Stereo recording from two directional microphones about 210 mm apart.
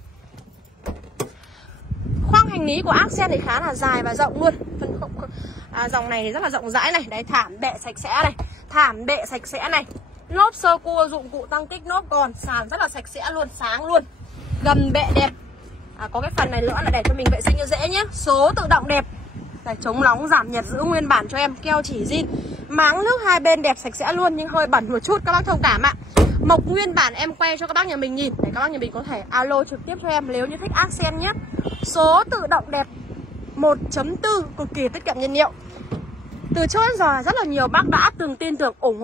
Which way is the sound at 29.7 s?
5° left (ahead or behind).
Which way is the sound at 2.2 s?
Centre (ahead or behind).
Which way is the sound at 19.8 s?
5° right (ahead or behind).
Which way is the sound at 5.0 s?
15° right (ahead or behind).